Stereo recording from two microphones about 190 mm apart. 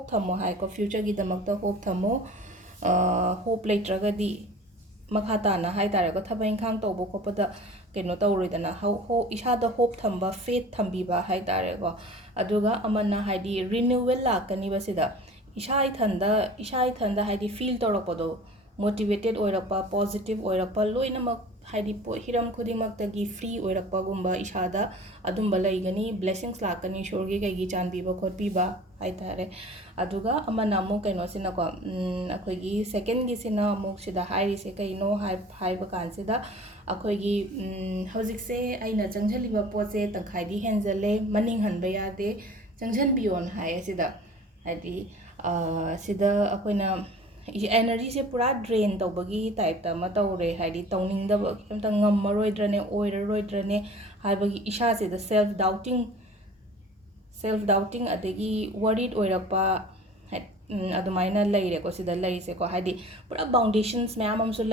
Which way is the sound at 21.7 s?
35° right (ahead or behind).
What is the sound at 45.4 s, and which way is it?
Speech, 40° right (ahead or behind).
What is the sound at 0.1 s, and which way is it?
A woman's voice, 40° right (ahead or behind).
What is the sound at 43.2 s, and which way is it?
A woman's voice, 40° right (ahead or behind).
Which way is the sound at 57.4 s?
35° right (ahead or behind).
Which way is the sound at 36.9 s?
35° right (ahead or behind).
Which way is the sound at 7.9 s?
35° right (ahead or behind).